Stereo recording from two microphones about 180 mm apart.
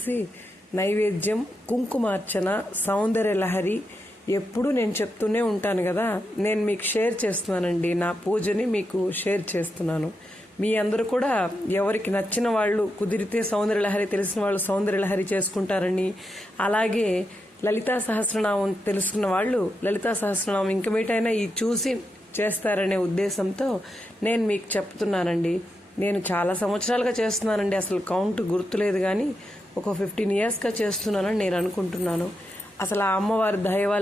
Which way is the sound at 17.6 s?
10° left (ahead or behind).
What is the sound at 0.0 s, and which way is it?
Speech, 10° left (ahead or behind).